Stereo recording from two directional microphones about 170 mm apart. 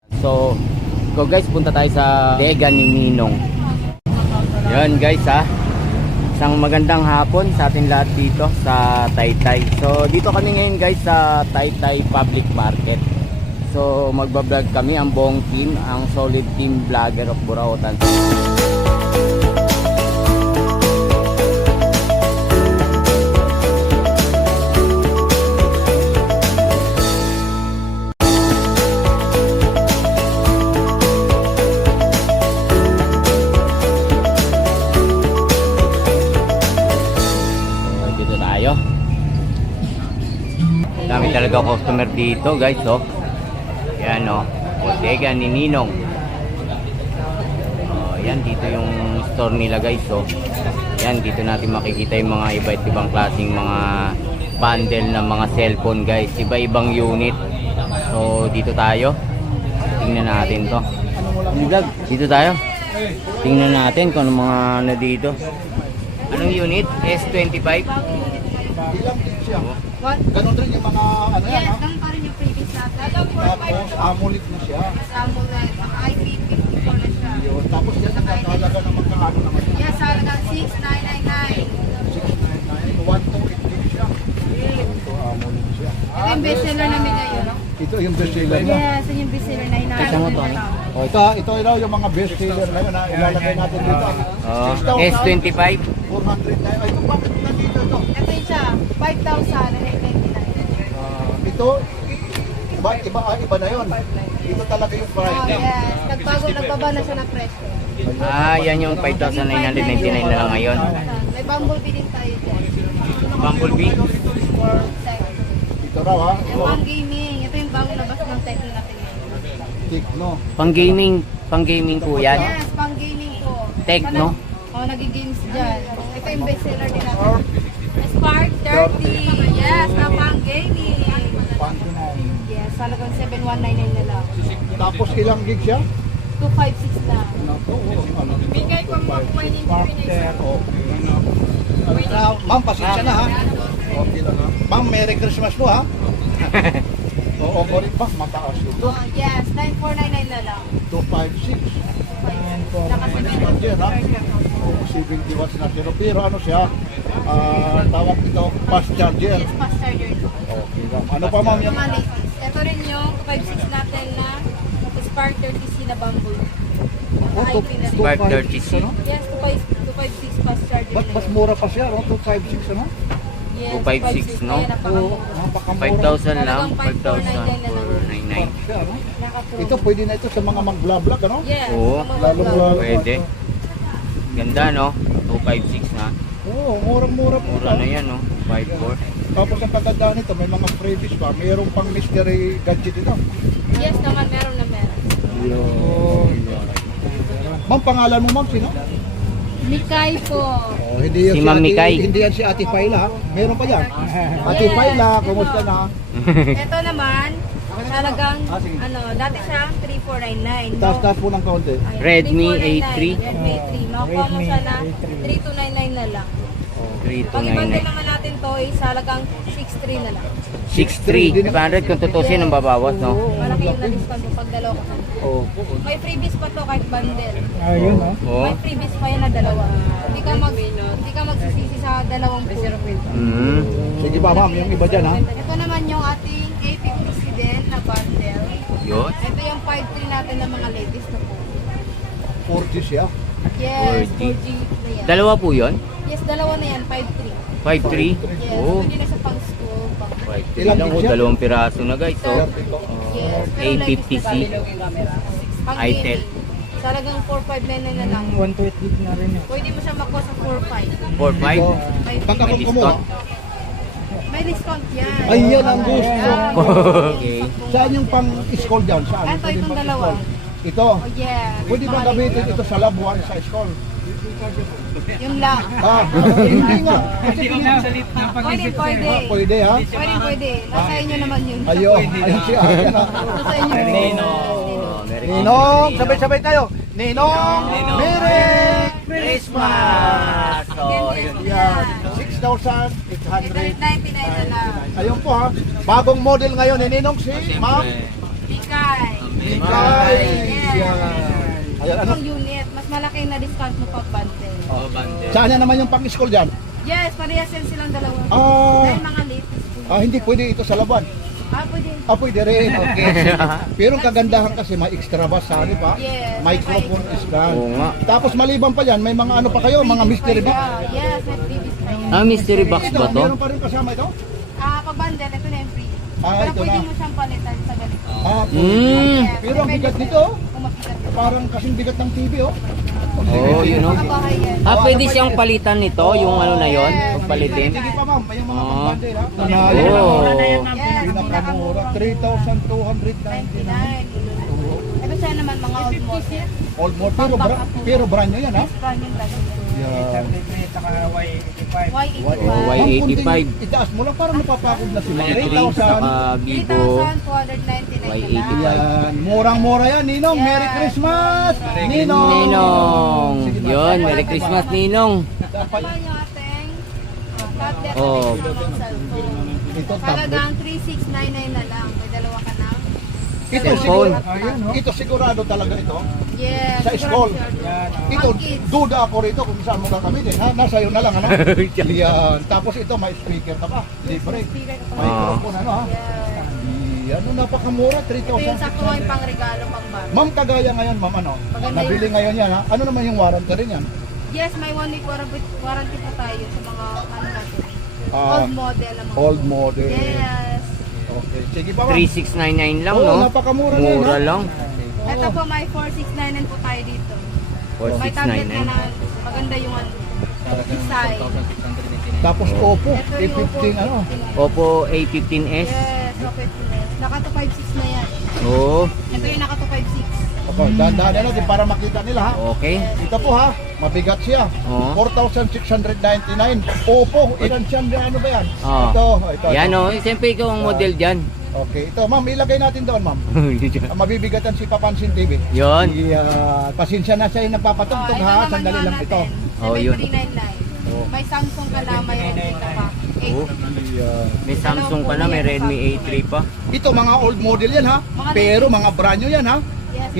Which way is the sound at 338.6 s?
35° right (ahead or behind).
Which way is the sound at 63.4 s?
40° right (ahead or behind).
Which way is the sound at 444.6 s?
5° left (ahead or behind).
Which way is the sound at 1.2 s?
20° left (ahead or behind).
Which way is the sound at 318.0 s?
65° right (ahead or behind).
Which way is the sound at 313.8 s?
80° right.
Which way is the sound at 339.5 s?
50° right (ahead or behind).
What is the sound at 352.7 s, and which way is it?
Speech, 30° right (ahead or behind).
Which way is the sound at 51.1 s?
10° right (ahead or behind).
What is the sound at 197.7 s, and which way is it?
Speech, 45° left (ahead or behind).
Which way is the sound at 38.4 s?
30° left (ahead or behind).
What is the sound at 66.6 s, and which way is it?
Speech, centre (ahead or behind).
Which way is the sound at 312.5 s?
70° right (ahead or behind).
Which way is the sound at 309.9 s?
60° right (ahead or behind).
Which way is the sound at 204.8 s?
25° left (ahead or behind).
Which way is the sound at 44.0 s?
5° right (ahead or behind).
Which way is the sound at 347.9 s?
45° right (ahead or behind).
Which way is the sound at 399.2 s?
70° right (ahead or behind).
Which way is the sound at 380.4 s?
60° right (ahead or behind).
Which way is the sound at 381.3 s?
10° right (ahead or behind).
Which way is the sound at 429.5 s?
5° right (ahead or behind).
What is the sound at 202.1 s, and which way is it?
Speech, 70° left (ahead or behind).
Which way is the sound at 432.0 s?
60° right (ahead or behind).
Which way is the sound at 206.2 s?
10° left (ahead or behind).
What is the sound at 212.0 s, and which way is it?
Speech, 5° right (ahead or behind).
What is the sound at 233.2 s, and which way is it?
Vehicle, 15° right (ahead or behind).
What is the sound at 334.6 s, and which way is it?
A man's voice, 30° right (ahead or behind).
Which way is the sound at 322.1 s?
35° right (ahead or behind).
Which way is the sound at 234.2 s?
50° left (ahead or behind).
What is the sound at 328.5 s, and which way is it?
Speech, 30° right (ahead or behind).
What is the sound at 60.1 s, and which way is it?
Speech, 5° right (ahead or behind).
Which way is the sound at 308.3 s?
60° right (ahead or behind).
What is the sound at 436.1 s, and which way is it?
Speech, 75° right (ahead or behind).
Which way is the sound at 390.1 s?
55° right (ahead or behind).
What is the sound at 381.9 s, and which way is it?
Speech, 65° right (ahead or behind).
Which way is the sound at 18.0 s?
Centre (ahead or behind).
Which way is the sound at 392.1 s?
45° right (ahead or behind).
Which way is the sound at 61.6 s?
20° right (ahead or behind).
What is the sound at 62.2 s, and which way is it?
Speech, 5° right (ahead or behind).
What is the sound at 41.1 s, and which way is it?
A man's voice, centre (ahead or behind).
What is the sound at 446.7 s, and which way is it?
Speech, 90° right.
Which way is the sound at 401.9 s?
10° right (ahead or behind).